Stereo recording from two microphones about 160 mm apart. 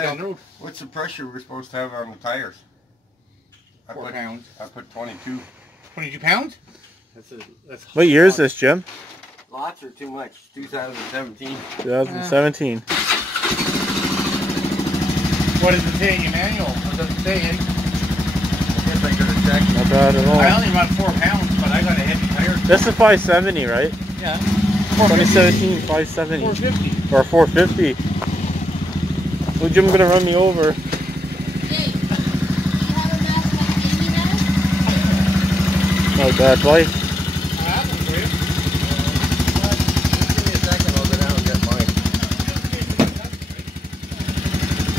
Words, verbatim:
So, what's the pressure we're supposed to have on the tires? I Four put, pounds. I put twenty-two. twenty-two pounds? That's a, that's what year is this, Jim? Lots are too much. two thousand seventeen. twenty seventeen. Uh, what does it say in your manual? What does it say, Eddie? I guess I got a check. Not bad at all. I only run four pounds, but I got a heavy tire. This is five seventy, right? Yeah. twenty seventeen, five seventy. four fifty. Or four fifty. Well, Jim gonna run me over. Hey, do you have a mask like Amy now? Oh, bad life. What happened for you? Uh, just give me a second, I'll go down and get mine.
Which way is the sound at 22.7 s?
15° right (ahead or behind).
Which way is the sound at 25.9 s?
10° right (ahead or behind).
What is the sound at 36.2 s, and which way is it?
Speech, centre (ahead or behind).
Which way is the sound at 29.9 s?
25° right (ahead or behind).